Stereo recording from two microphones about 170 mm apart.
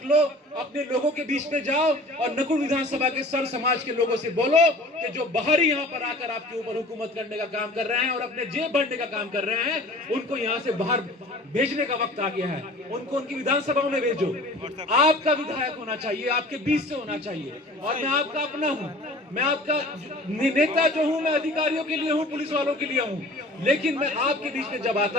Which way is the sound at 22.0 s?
35° right (ahead or behind).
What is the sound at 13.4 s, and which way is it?
A man's voice, 50° right (ahead or behind).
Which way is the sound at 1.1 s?
45° right (ahead or behind).